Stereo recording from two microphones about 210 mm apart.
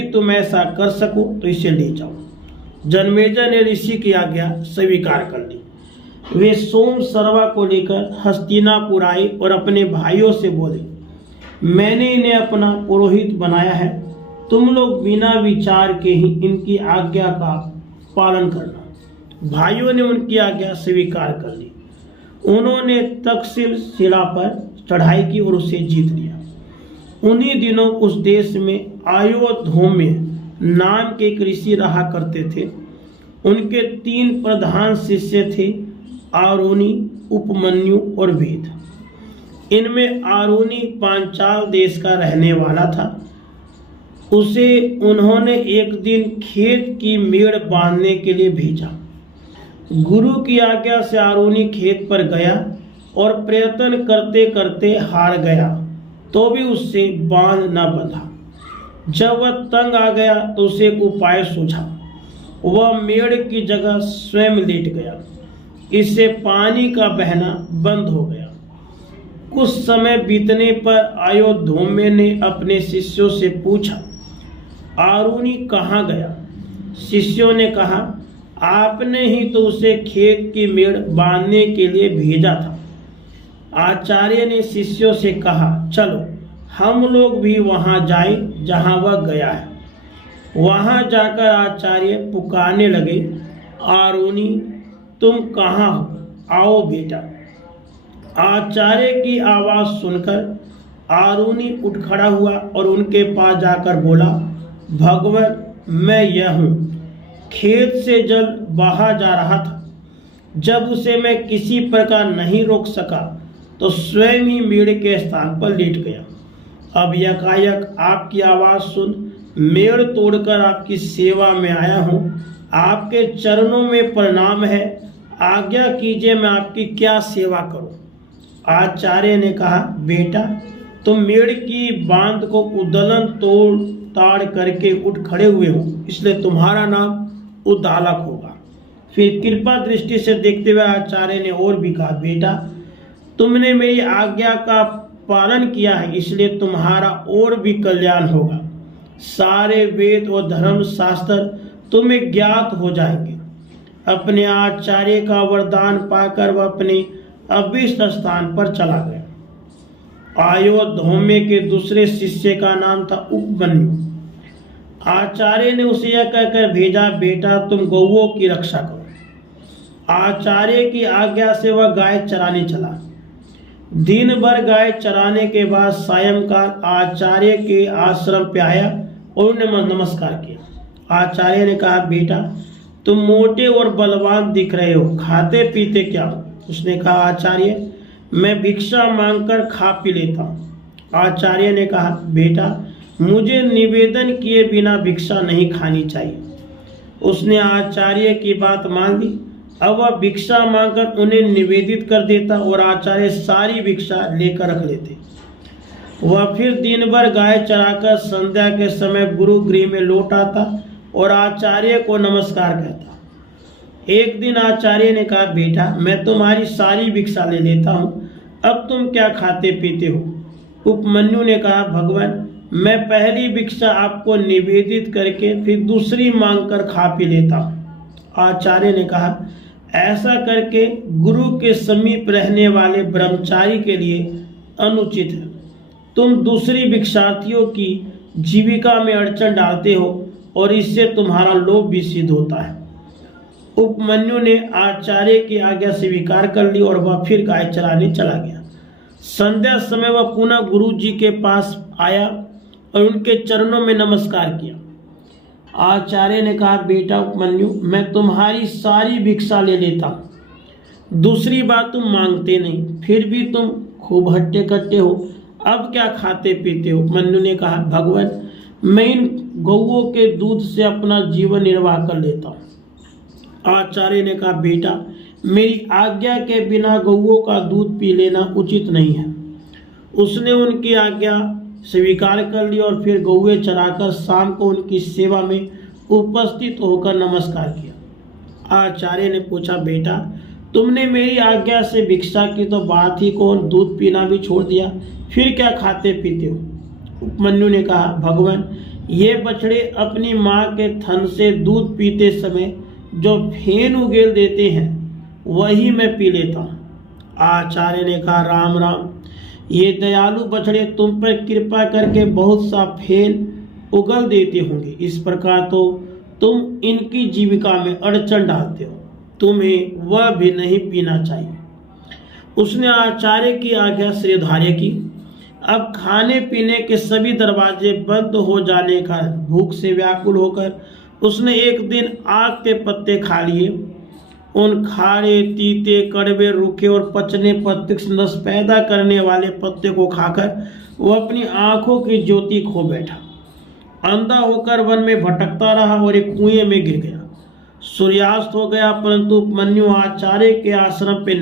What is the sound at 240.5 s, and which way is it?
Speech, 60° right (ahead or behind).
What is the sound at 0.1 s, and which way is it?
Speech, 60° right (ahead or behind).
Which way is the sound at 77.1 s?
60° right (ahead or behind).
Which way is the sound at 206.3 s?
60° right (ahead or behind).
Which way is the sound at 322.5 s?
60° right (ahead or behind).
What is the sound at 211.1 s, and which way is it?
Speech, 60° right (ahead or behind).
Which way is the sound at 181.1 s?
55° right (ahead or behind).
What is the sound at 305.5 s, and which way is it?
Speech, 55° right (ahead or behind).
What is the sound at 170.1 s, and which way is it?
Speech, 55° right (ahead or behind).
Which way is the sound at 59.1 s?
55° right (ahead or behind).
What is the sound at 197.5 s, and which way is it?
A man's voice, 60° right (ahead or behind).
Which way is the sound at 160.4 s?
55° right (ahead or behind).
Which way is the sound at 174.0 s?
55° right (ahead or behind).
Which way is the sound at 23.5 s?
60° right (ahead or behind).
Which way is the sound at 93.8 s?
55° right (ahead or behind).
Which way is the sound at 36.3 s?
60° right (ahead or behind).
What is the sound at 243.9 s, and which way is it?
Speech, 60° right (ahead or behind).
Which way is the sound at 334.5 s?
55° right (ahead or behind).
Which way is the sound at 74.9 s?
60° right (ahead or behind).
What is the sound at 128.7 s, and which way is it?
Speech, 60° right (ahead or behind).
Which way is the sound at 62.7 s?
60° right (ahead or behind).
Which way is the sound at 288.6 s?
60° right (ahead or behind).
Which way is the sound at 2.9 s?
60° right (ahead or behind).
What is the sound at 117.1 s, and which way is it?
Speech, 60° right (ahead or behind).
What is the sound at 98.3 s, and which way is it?
A man's voice, 60° right (ahead or behind).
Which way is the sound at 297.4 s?
55° right (ahead or behind).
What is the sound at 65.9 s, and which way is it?
A man's voice, 60° right (ahead or behind).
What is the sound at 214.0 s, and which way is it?
Speech, 60° right (ahead or behind).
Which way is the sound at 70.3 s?
60° right (ahead or behind).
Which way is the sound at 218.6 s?
60° right (ahead or behind).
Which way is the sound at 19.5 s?
60° right (ahead or behind).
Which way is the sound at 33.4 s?
60° right (ahead or behind).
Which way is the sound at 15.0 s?
50° right (ahead or behind).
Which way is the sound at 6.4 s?
50° right (ahead or behind).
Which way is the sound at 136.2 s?
55° right (ahead or behind).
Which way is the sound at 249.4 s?
60° right (ahead or behind).